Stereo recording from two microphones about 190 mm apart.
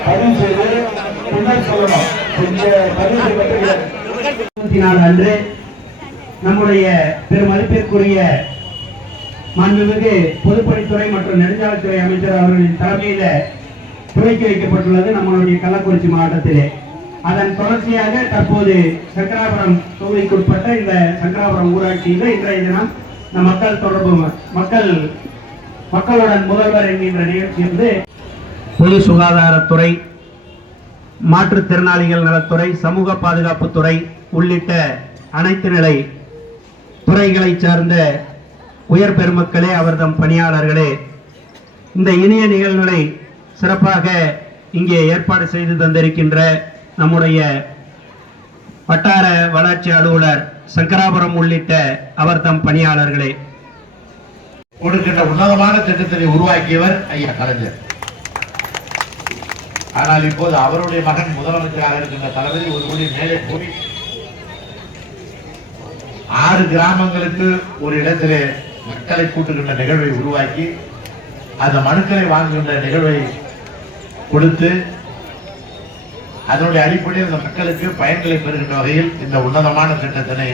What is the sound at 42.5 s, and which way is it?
A man's voice, 15° right (ahead or behind).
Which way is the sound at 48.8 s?
35° right (ahead or behind).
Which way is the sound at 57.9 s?
45° right (ahead or behind).